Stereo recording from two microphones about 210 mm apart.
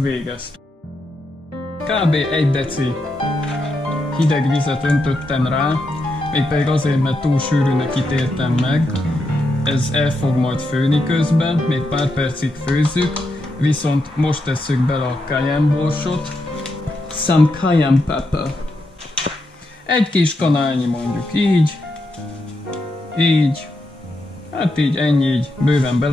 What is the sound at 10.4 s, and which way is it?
Speech, centre (ahead or behind).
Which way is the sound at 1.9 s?
25° right (ahead or behind).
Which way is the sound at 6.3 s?
5° left (ahead or behind).